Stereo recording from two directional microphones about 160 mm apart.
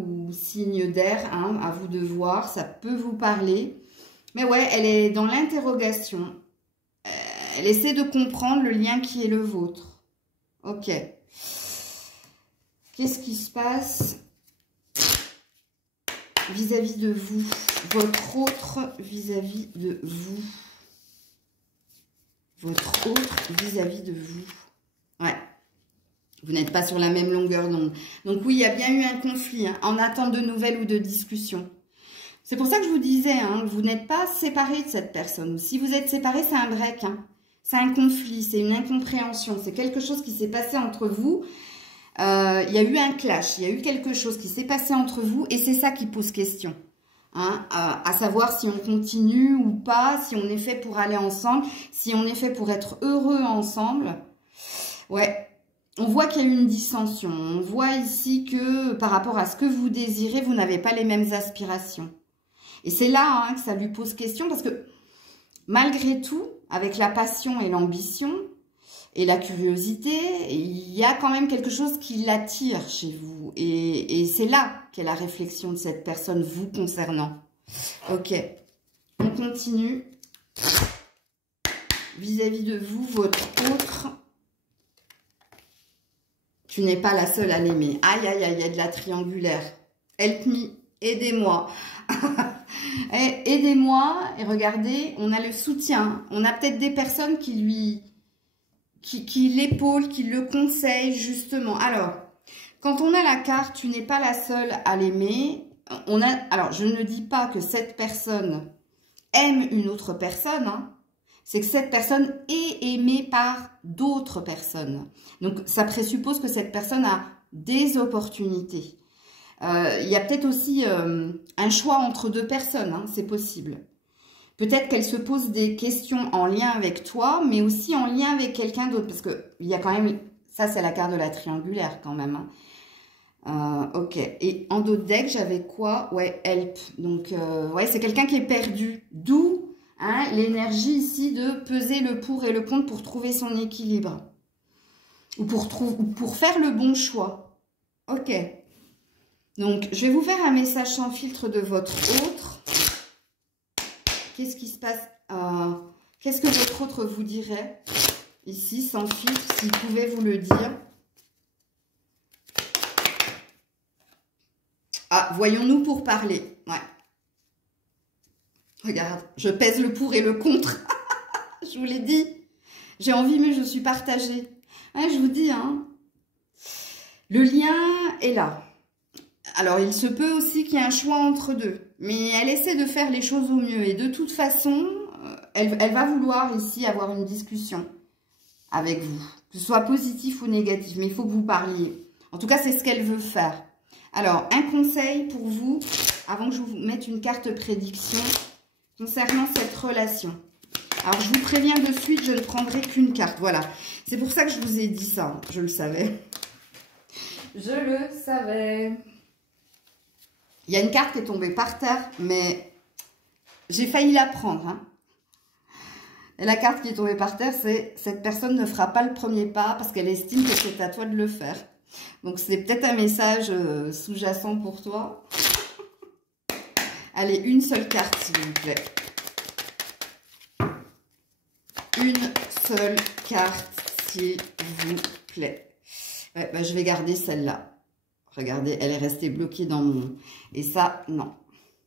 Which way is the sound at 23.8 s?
50° right (ahead or behind).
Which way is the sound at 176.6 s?
45° right (ahead or behind).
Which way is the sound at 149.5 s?
45° right (ahead or behind).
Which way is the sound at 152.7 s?
30° right (ahead or behind).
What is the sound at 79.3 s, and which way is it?
Speech, 40° right (ahead or behind).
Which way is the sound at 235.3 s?
55° right (ahead or behind).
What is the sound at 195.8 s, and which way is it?
Speech, 30° right (ahead or behind).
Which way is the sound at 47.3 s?
35° right (ahead or behind).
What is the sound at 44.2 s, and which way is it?
A woman's voice, 30° right (ahead or behind).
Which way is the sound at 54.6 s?
40° right (ahead or behind).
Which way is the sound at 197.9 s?
30° right (ahead or behind).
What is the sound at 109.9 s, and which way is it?
A woman's voice, 40° right (ahead or behind).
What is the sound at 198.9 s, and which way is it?
Speech, 40° right (ahead or behind).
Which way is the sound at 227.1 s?
45° right (ahead or behind).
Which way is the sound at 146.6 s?
45° right (ahead or behind).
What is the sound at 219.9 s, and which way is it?
Speech, 45° right (ahead or behind).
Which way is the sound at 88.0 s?
50° right (ahead or behind).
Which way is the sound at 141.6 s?
50° right (ahead or behind).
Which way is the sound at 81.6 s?
40° right (ahead or behind).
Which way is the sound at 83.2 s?
25° right (ahead or behind).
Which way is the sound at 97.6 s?
35° right (ahead or behind).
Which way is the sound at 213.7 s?
50° right (ahead or behind).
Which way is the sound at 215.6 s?
30° right (ahead or behind).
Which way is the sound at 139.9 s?
25° right (ahead or behind).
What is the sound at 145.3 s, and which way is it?
A woman's voice, 20° right (ahead or behind).